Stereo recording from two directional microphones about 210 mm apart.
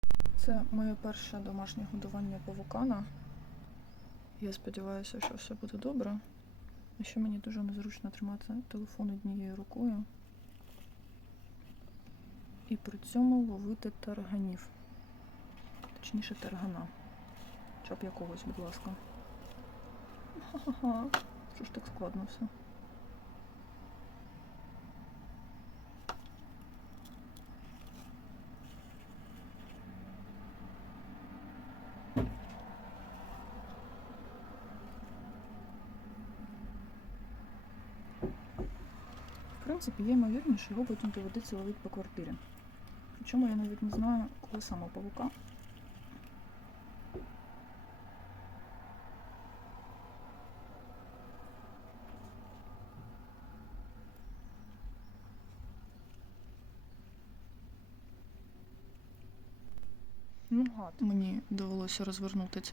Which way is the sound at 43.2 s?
15° left (ahead or behind).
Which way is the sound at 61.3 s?
10° left (ahead or behind).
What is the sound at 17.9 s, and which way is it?
Speech, 15° left (ahead or behind).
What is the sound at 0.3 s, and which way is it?
Speech, 15° left (ahead or behind).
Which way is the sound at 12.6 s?
15° left (ahead or behind).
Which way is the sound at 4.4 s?
5° left (ahead or behind).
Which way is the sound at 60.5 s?
Centre (ahead or behind).